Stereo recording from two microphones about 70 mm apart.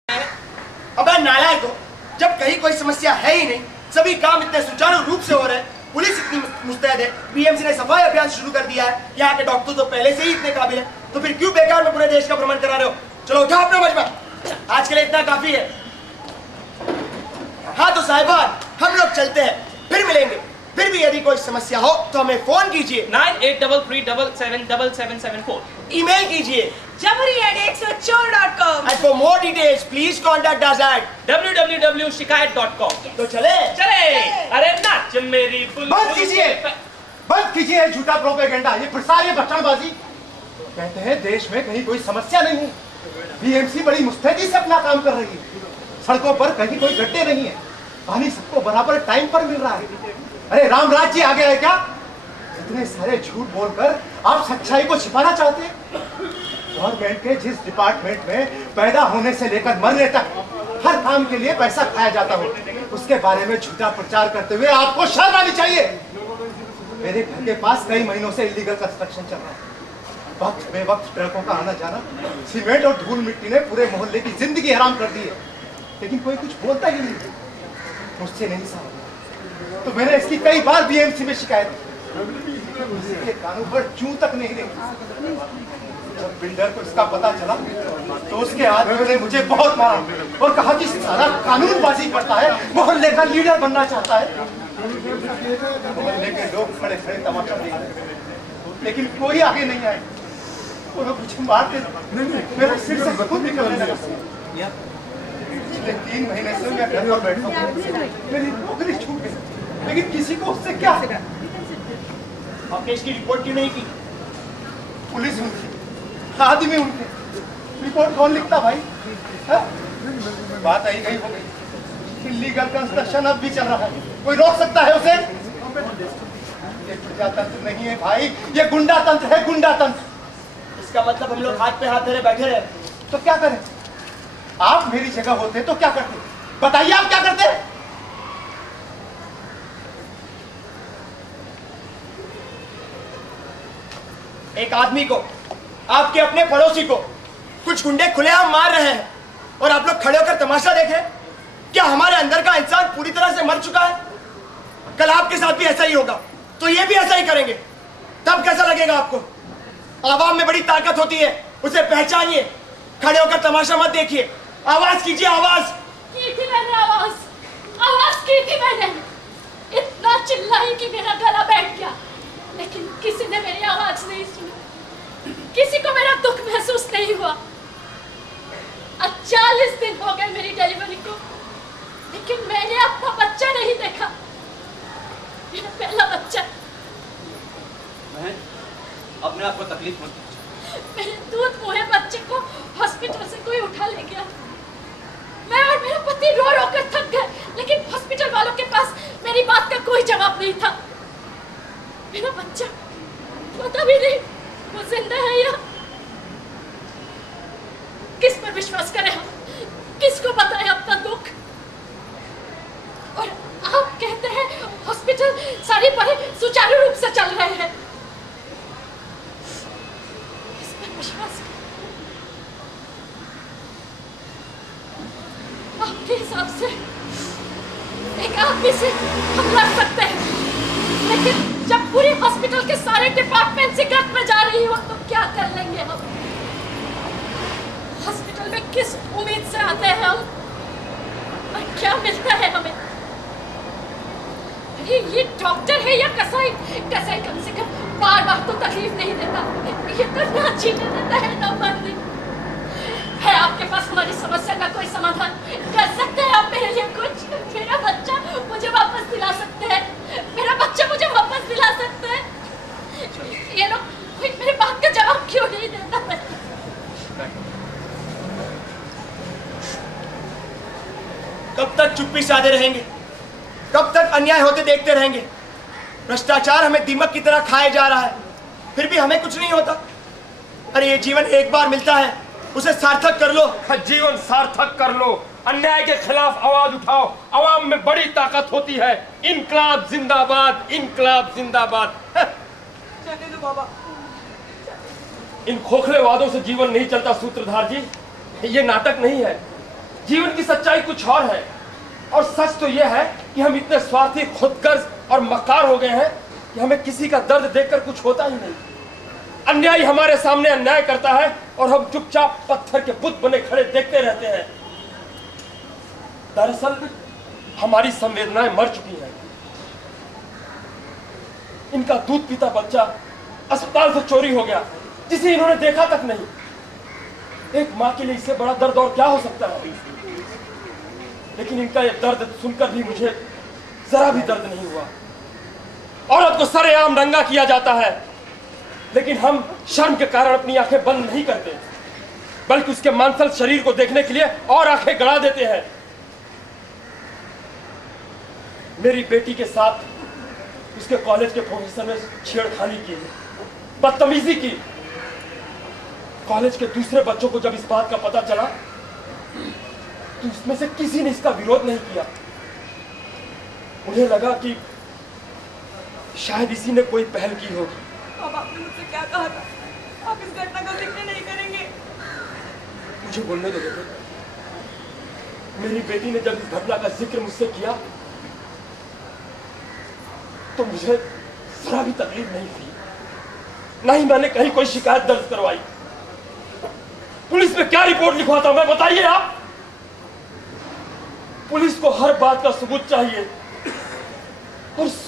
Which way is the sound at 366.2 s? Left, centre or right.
Centre.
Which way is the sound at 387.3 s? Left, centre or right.
Centre.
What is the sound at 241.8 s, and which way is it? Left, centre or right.
Speech, centre.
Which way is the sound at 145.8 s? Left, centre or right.
Centre.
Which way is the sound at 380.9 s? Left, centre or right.
Centre.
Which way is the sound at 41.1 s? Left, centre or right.
Centre.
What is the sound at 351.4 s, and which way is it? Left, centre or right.
Speech, centre.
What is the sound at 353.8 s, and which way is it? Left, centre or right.
Speech, centre.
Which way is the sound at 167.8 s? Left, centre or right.
Right.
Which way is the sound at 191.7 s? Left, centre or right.
Centre.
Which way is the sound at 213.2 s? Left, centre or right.
Centre.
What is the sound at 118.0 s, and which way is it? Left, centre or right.
A man's voice, centre.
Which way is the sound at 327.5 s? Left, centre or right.
Centre.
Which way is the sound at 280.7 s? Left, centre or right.
Centre.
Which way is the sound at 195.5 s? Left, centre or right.
Centre.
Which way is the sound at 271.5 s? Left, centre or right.
Centre.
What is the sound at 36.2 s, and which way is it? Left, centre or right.
A man's voice, left.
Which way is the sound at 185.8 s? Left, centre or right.
Centre.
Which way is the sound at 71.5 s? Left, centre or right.
Centre.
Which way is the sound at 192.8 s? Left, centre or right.
Centre.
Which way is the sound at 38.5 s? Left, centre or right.
Centre.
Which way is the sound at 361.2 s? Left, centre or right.
Centre.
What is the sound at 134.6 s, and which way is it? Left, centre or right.
A man's voice, centre.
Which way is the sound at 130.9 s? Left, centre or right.
Centre.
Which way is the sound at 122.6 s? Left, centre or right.
Centre.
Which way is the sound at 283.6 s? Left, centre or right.
Left.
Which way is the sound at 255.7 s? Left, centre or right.
Centre.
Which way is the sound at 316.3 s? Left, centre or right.
Centre.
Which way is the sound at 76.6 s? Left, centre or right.
Centre.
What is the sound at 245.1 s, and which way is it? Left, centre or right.
Speech, centre.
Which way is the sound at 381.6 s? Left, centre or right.
Centre.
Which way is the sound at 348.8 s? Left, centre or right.
Centre.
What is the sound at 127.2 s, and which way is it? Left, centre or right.
A man's voice, centre.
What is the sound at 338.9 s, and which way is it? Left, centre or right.
Speech, centre.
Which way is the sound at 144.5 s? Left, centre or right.
Centre.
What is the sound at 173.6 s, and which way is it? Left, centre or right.
A man's voice, centre.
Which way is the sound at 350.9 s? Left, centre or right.
Centre.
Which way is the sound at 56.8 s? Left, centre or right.
Centre.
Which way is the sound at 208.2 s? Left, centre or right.
Centre.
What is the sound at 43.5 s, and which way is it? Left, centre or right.
A woman's voice, centre.